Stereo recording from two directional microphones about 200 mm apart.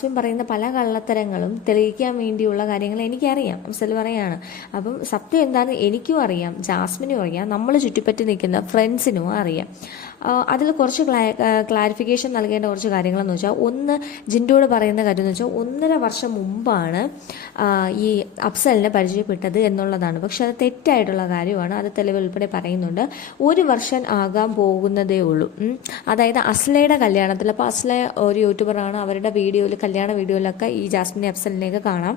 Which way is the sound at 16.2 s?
50° left (ahead or behind).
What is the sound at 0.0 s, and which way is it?
A woman's voice, 40° left (ahead or behind).